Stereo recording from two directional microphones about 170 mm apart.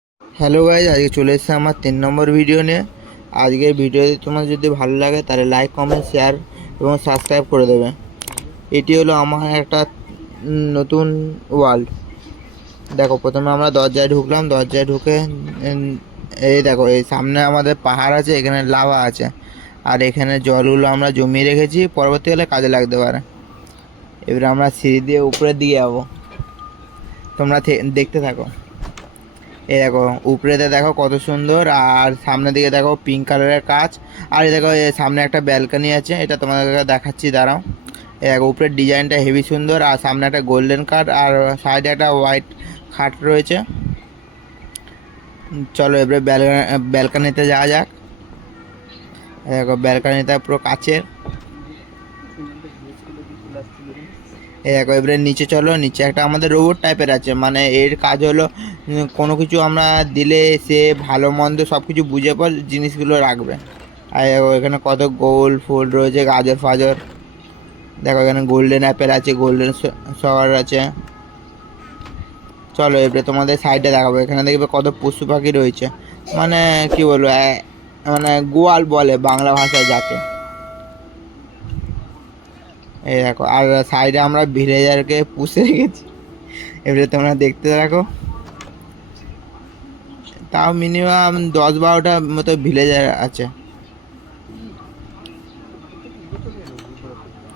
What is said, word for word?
Hello guys, আজকে চলে এসেছে আমার তিন নম্বর ভিডিও নিয়ে। আজকের ভিডিওতে তোমার যদি ভালো লাগে তাহলে লাইক, কমেন্ট, শেয়ার এবং সাবস্ক্রাইব করে দেবে। এটি হলো আমার একটা নতুন ওয়ার্ল্ড। দেখো, প্রথমে আমরা দরজায় ঢুকলাম। দরজায় ঢুকে এই দেখো, এই সামনে আমাদের পাহাড় আছে, এখানে লাভা আছে, আর এখানে জলগুলো আমরা জমিয়ে রেখেছি, পরবর্তীকালে কাজে লাগতে পারে। এবারে আমরা সিঁড়ি দিয়ে উপরের দিকে যাবো, তোমরা দেখতে থাকো। এই দেখো, উপরেতে দেখো কত সুন্দর, আর সামনের দিকে দেখো পিঙ্ক কালারের কাঁচ, আর এই দেখো সামনে একটা ব্যালকনি আছে, এটা তোমাদেরকে দেখাচ্ছি, দাঁড়াও। এই দেখো, উপরের ডিজাইনটা হেভি সুন্দর, আর সামনে একটা গোল্ডেন কাঠ, আর সাইডে একটা হোয়াইট খাট রয়েছে। চলো এবারে ব্যালকনিতে যাওয়া যাক। দেখো, ব্যালকনিটা পুরো কাচের। এই দেখো, এবারে নিচে চলো। নিচে একটা আমাদের রোবট টাইপের আছে, মানে এর কাজ হলো কোনো কিছু আমরা দিলে সে ভালো মন্দ সব কিছু বুঝে পর জিনিসগুলো রাখবে। আর এখানে কত গোল ফুল রয়েছে, গাজর ফাজর। দেখো, এখানে গোল্ডেন অ্যাপেল আছে, গোল্ডেন সর আছে। চলো এবারে তোমাদের সাইডে দেখাবো। এখানে দেখবে কত পশু পাখি রয়েছে, মানে কি বলবো, মানে গোয়াল বলে বাংলা ভাষায় যাকে। এই দেখো, আর সাইডে আমরা ভিলেজারকে পুষে রেখেছি। এবারে তোমরা দেখতে থাকো। তাও মিনিমাম দশ বারোটা মতো ভিলেজার আছে।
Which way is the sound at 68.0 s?
40° right (ahead or behind).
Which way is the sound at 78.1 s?
35° right (ahead or behind).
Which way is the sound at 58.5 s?
40° right (ahead or behind).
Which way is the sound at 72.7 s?
35° right (ahead or behind).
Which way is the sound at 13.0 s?
30° right (ahead or behind).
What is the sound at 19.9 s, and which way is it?
Speech, 50° right (ahead or behind).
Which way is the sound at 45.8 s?
55° right (ahead or behind).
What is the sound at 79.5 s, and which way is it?
Speech, centre (ahead or behind).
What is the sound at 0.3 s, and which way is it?
Speech, 50° right (ahead or behind).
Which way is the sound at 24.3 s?
45° right (ahead or behind).